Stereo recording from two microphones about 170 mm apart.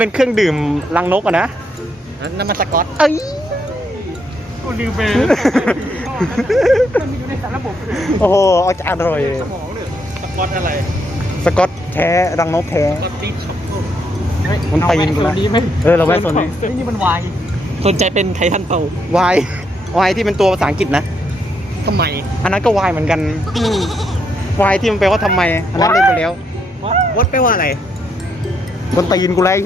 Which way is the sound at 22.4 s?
5° left (ahead or behind).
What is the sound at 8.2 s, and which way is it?
Speech, 15° left (ahead or behind).